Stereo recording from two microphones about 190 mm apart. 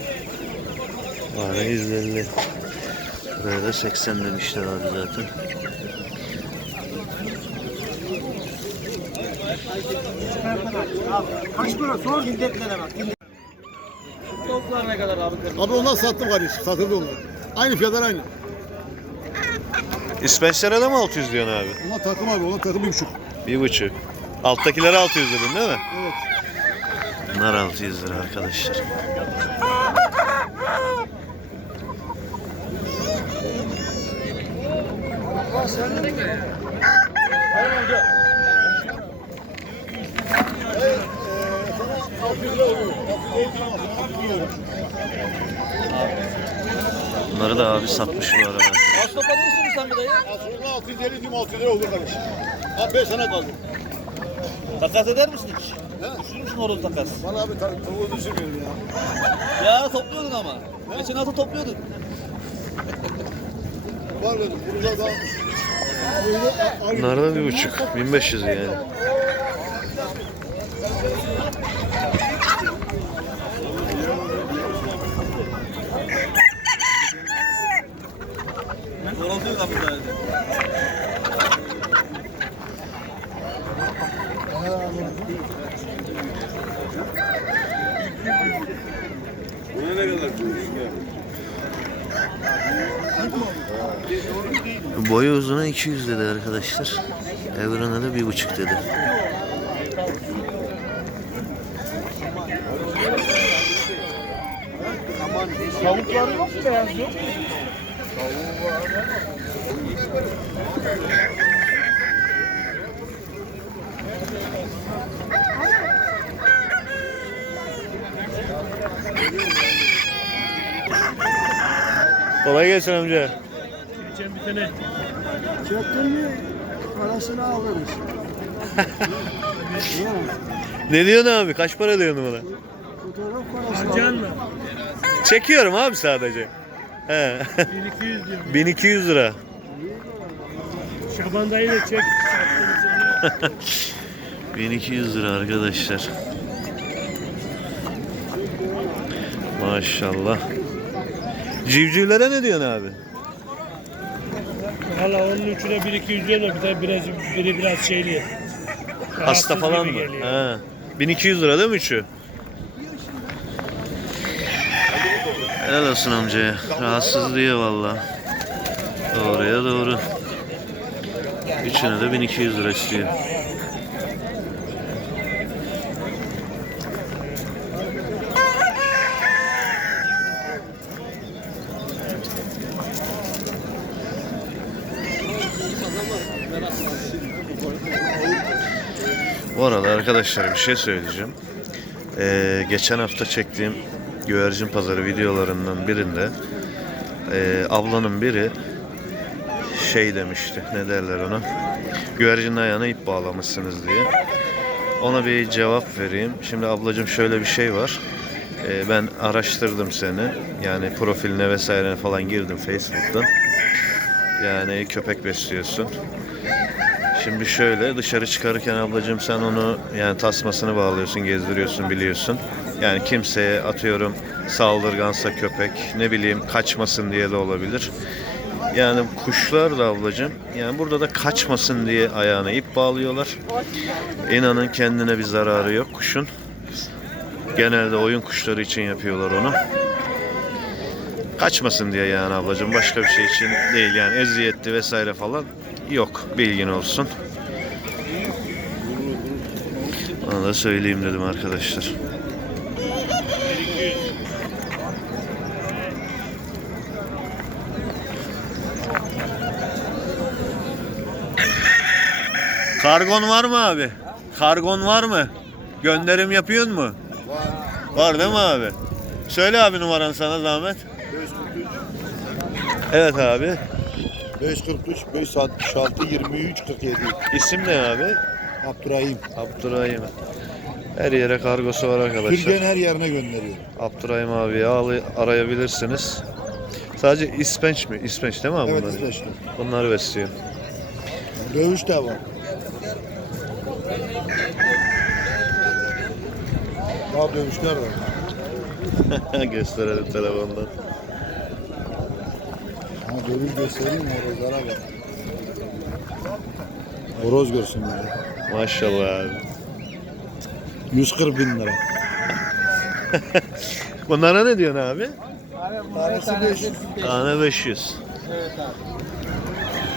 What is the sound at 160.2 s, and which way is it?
A man's voice, 10° right (ahead or behind).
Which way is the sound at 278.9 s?
40° left (ahead or behind).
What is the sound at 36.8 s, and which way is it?
Chicken, 55° right (ahead or behind).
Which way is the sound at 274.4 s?
45° left (ahead or behind).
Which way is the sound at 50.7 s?
45° left (ahead or behind).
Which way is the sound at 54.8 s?
40° right (ahead or behind).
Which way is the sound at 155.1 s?
55° right (ahead or behind).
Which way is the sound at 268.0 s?
Centre (ahead or behind).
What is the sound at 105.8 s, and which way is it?
Speech, 35° left (ahead or behind).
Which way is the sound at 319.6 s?
60° left (ahead or behind).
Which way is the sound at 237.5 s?
5° right (ahead or behind).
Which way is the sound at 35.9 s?
50° left (ahead or behind).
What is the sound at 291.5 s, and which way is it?
Speech, 40° left (ahead or behind).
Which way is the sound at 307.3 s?
35° left (ahead or behind).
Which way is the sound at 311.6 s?
60° right (ahead or behind).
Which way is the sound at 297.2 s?
35° left (ahead or behind).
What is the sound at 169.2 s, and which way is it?
A man's voice, centre (ahead or behind).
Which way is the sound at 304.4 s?
55° left (ahead or behind).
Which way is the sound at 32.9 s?
55° left (ahead or behind).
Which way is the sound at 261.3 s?
60° right (ahead or behind).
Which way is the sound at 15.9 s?
35° left (ahead or behind).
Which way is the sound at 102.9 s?
35° right (ahead or behind).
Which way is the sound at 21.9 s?
25° left (ahead or behind).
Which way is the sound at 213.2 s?
50° right (ahead or behind).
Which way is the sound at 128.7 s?
10° right (ahead or behind).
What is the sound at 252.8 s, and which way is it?
Chicken, 35° left (ahead or behind).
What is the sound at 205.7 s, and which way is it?
Speech, 5° right (ahead or behind).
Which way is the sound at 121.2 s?
Centre (ahead or behind).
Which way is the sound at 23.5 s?
Centre (ahead or behind).